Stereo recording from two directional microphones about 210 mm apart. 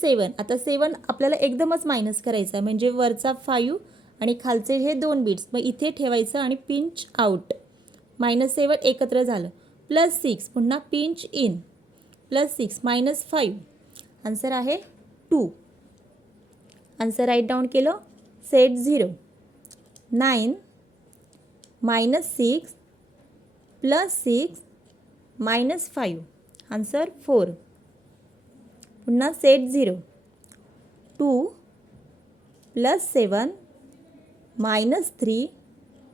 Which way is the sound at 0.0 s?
20° right (ahead or behind).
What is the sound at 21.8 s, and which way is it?
A woman's voice, 15° right (ahead or behind).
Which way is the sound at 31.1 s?
15° right (ahead or behind).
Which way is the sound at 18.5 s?
10° right (ahead or behind).